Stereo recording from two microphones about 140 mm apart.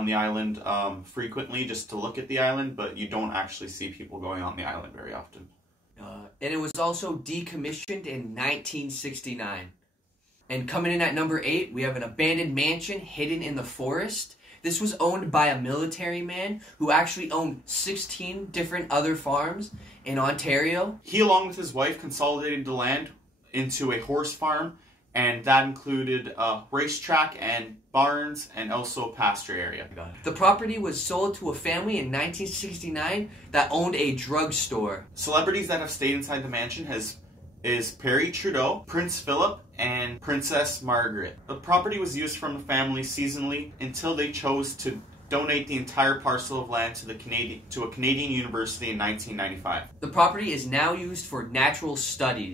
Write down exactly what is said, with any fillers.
on the island um, frequently just to look at the island, but you don't actually see people going on the island very often. Uh, and it was also decommissioned in nineteen sixty-nine. And coming in at number eight, we have an abandoned mansion hidden in the forest. This was owned by a military man who actually owned sixteen different other farms in Ontario. He, along with his wife, consolidated the land into a horse farm, and that included a racetrack and barns and also a pasture area. The property was sold to a family in nineteen sixty-nine that owned a drugstore. Celebrities that have stayed inside the mansion has is Perry Trudeau, Prince Philip, and Princess Margaret. The property was used from the family seasonally until they chose to donate the entire parcel of land to the Canadian to a Canadian university in nineteen ninety-five. The property is now used for natural studies.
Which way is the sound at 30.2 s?
5° left (ahead or behind).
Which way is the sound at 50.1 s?
5° left (ahead or behind).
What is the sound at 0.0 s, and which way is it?
Speech, 20° right (ahead or behind).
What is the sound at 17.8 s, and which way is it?
Speech, 5° left (ahead or behind).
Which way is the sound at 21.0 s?
20° right (ahead or behind).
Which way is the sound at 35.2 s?
20° right (ahead or behind).